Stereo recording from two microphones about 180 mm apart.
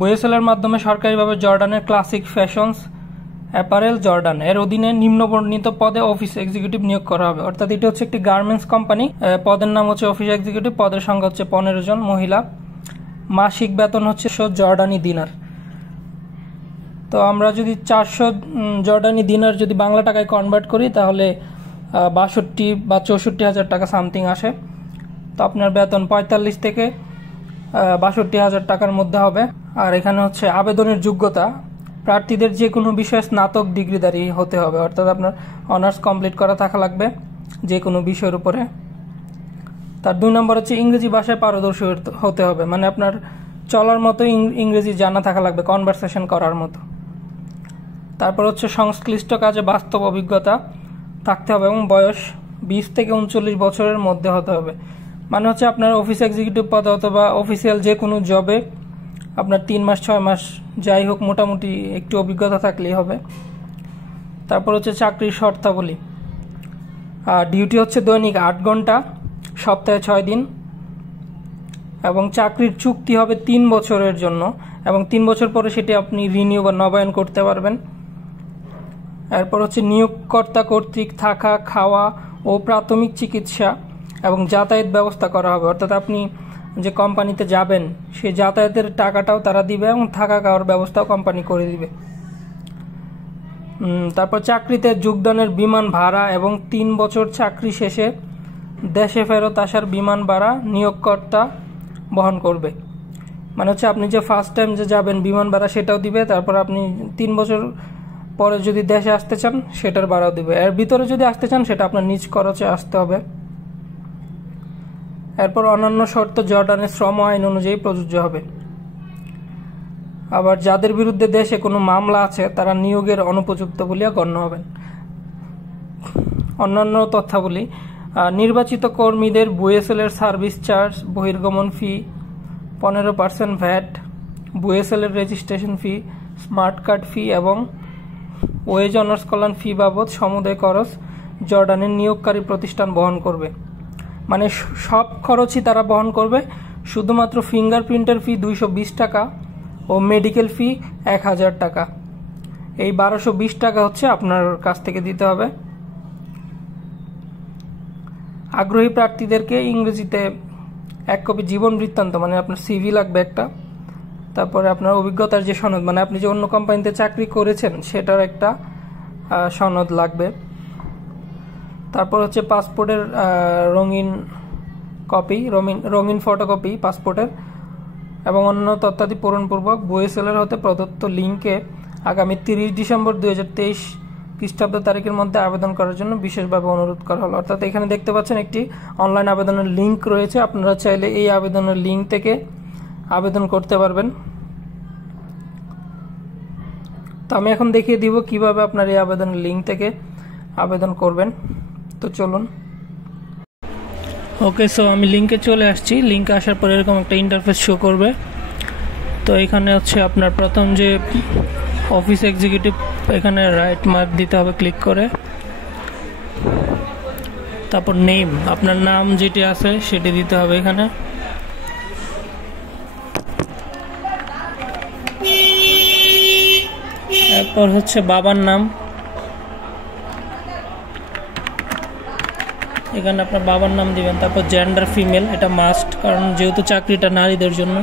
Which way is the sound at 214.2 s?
55° left (ahead or behind).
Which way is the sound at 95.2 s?
10° left (ahead or behind).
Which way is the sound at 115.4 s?
20° left (ahead or behind).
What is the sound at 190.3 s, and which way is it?
Speech, 20° left (ahead or behind).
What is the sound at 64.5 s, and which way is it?
A man's voice, 10° left (ahead or behind).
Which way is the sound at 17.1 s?
10° left (ahead or behind).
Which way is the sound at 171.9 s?
15° left (ahead or behind).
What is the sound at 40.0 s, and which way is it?
Speech, 15° left (ahead or behind).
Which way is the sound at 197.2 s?
15° left (ahead or behind).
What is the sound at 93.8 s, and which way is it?
Speech, 10° left (ahead or behind).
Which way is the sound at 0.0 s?
Centre (ahead or behind).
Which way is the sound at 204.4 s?
50° left (ahead or behind).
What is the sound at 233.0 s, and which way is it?
Speech, 50° left (ahead or behind).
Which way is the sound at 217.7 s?
50° left (ahead or behind).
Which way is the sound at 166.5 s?
15° left (ahead or behind).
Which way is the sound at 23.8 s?
15° left (ahead or behind).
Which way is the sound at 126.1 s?
15° left (ahead or behind).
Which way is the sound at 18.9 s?
35° left (ahead or behind).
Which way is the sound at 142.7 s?
10° left (ahead or behind).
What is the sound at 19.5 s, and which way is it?
Speech, 25° left (ahead or behind).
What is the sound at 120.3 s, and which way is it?
A man's voice, 15° left (ahead or behind).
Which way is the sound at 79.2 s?
15° left (ahead or behind).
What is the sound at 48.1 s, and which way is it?
A man's voice, 15° left (ahead or behind).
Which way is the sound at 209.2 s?
60° left (ahead or behind).